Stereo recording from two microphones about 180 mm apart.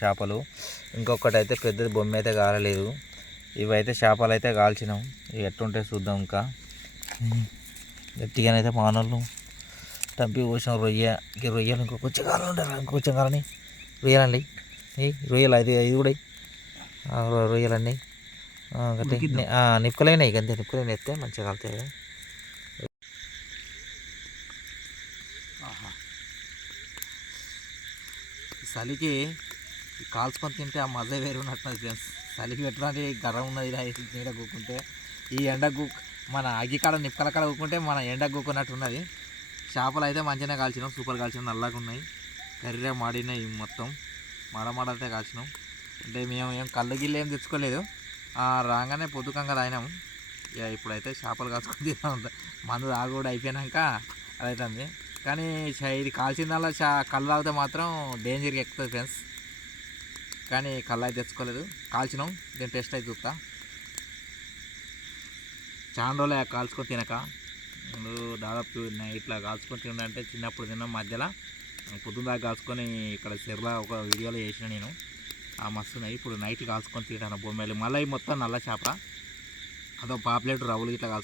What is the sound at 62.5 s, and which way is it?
Speech, 20° left (ahead or behind).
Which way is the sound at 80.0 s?
5° left (ahead or behind).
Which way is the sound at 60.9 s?
20° left (ahead or behind).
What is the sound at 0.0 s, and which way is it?
Speech, 10° left (ahead or behind).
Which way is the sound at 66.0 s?
5° left (ahead or behind).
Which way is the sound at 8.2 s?
15° left (ahead or behind).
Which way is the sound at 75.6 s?
15° left (ahead or behind).